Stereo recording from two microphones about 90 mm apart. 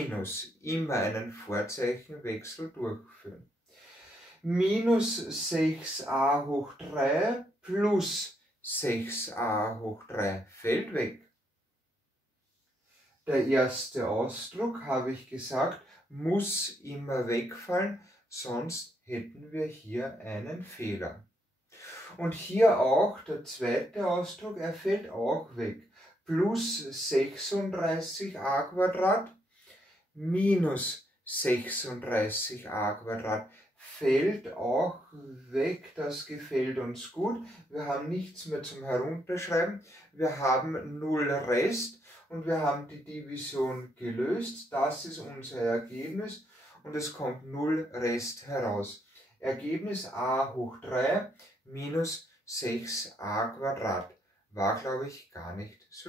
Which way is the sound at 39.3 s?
30° left (ahead or behind).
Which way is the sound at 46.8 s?
35° left (ahead or behind).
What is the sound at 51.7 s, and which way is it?
Speech, 35° left (ahead or behind).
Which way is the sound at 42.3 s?
20° left (ahead or behind).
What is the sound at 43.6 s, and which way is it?
Speech, 25° left (ahead or behind).